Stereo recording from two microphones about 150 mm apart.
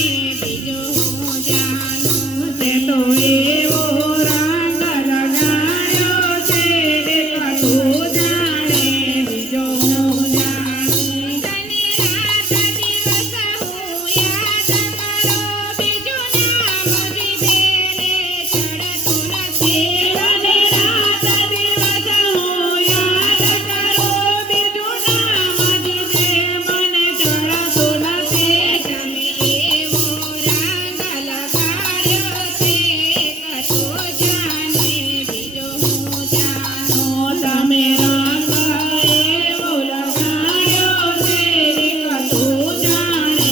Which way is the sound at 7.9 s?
45° left (ahead or behind).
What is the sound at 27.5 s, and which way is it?
Music, 45° left (ahead or behind).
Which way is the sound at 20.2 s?
45° left (ahead or behind).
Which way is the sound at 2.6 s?
35° left (ahead or behind).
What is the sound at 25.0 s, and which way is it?
Music, 45° left (ahead or behind).